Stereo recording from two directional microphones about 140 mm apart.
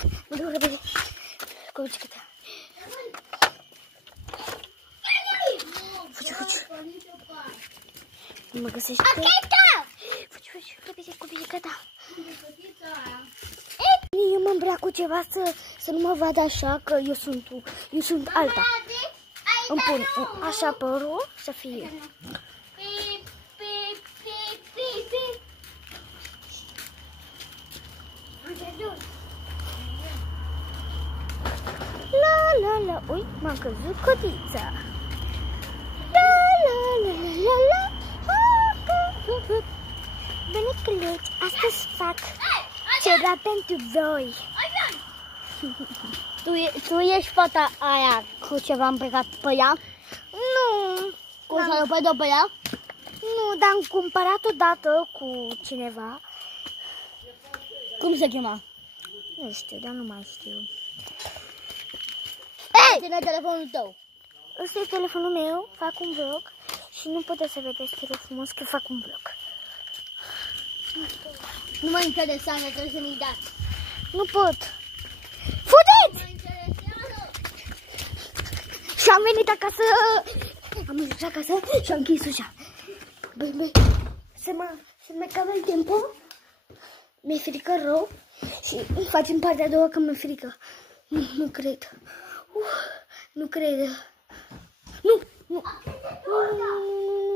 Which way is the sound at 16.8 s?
20° right (ahead or behind).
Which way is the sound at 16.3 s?
35° right (ahead or behind).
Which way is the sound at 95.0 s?
40° right (ahead or behind).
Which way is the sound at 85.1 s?
30° right (ahead or behind).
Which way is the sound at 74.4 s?
20° right (ahead or behind).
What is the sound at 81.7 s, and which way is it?
Speech, 10° left (ahead or behind).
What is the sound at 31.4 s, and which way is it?
Bird, 35° left (ahead or behind).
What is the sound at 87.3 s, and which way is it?
A woman's voice, 25° right (ahead or behind).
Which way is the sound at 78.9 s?
20° right (ahead or behind).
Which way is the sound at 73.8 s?
15° right (ahead or behind).